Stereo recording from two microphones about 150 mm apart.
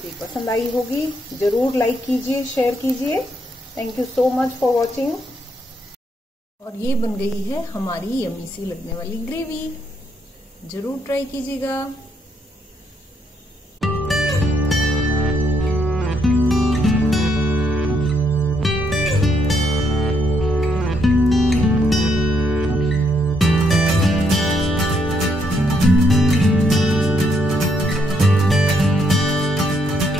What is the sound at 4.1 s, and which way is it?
Speech, centre (ahead or behind).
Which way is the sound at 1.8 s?
20° left (ahead or behind).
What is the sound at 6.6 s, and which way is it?
Speech, 20° left (ahead or behind).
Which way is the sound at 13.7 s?
Centre (ahead or behind).